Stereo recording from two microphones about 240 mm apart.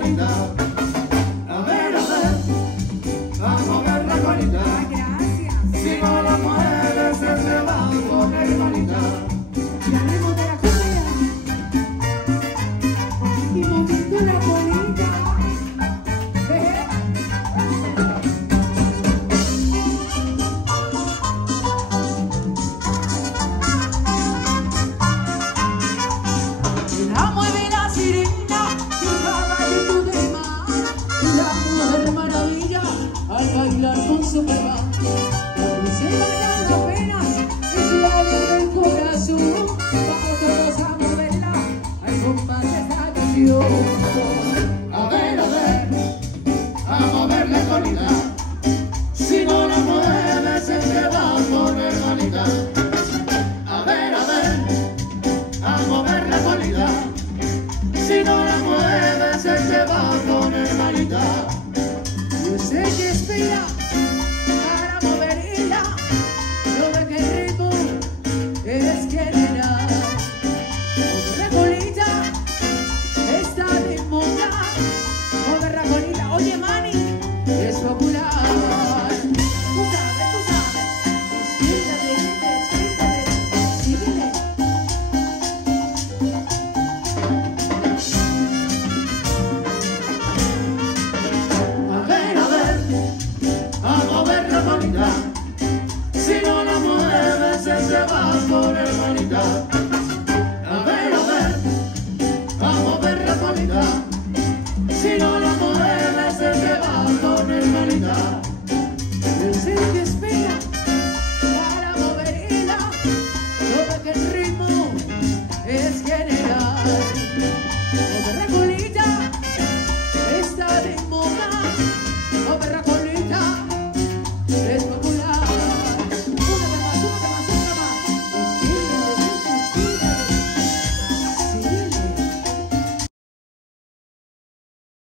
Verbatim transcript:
A ver, a ver, vamos a ver la colita. Gracias. Si no la mueves, se te va a poner bonita. Y al ritmo de la cumbia y moviendo la bolita. La mueve la sirena, el caballito de mar, la mujer maravilla al bailar con su peba. La princesa de las penas es la del corazón. Vamos todos a moverla al compás de esta canción. A ver, a ver, a moverle colita. Si no la mueves se te va a poner bonita. A ver, a ver, a moverle colita. Si no la mueves se te va a poner malita. Yo sé que espera para moverla. Yo de que el ritmo es general. Mover la colita está de moda. Mover la colita, oye mani, es popular. Tú sabes, tú sabes. Escríbete, escríbete, síguete. Si no la mueves se te va a poner bonita. A ver, a ver, a mover la colita. Si no la mueves se te va a poner bonita. Yo sé que espera para moverla. Yo veo que el ritmo es general. Mover la colita está de moda. Mover la colita es popular.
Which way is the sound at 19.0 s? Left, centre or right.
Left.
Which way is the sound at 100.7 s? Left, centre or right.
Left.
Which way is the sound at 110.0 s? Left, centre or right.
Left.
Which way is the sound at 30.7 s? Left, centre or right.
Centre.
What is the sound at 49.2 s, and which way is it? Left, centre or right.
Music, left.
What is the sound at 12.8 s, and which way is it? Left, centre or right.
Music, left.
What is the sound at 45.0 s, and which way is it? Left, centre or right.
Music, left.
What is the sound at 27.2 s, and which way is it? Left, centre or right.
Salsa music, centre.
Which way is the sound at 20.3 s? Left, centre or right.
Left.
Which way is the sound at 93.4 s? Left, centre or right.
Left.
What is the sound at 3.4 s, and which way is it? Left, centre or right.
Music, left.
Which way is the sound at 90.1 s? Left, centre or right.
Left.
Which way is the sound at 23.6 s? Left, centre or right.
Centre.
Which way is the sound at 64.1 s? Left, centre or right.
Left.